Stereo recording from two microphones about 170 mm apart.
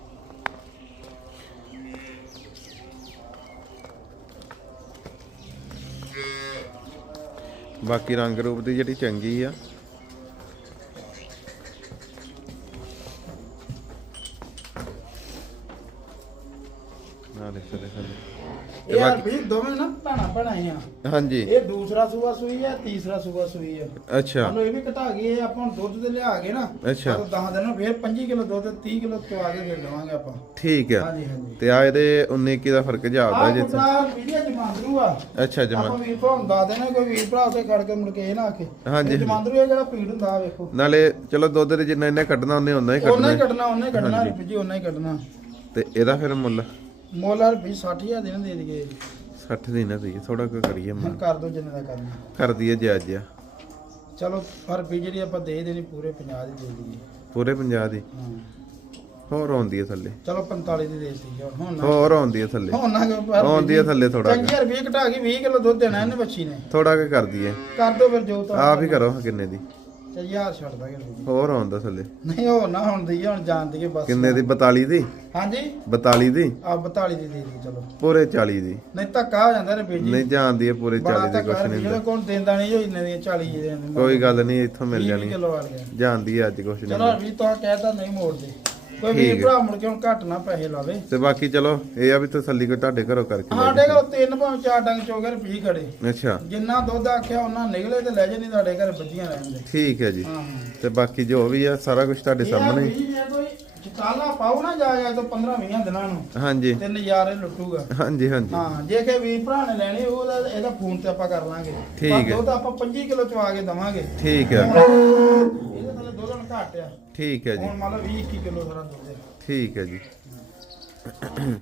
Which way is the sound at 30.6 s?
15° right (ahead or behind).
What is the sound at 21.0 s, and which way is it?
Speech, 5° right (ahead or behind).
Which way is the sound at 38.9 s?
10° right (ahead or behind).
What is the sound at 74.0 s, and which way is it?
A man's voice, 20° right (ahead or behind).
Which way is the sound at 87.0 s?
Centre (ahead or behind).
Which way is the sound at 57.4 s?
15° right (ahead or behind).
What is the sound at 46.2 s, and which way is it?
A man's voice, centre (ahead or behind).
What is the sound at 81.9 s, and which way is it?
Speech, centre (ahead or behind).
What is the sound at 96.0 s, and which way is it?
Speech, 15° right (ahead or behind).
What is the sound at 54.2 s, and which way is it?
A man's voice, centre (ahead or behind).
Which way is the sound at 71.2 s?
15° right (ahead or behind).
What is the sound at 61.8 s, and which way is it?
Speech, 15° right (ahead or behind).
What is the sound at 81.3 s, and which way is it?
Speech, 15° right (ahead or behind).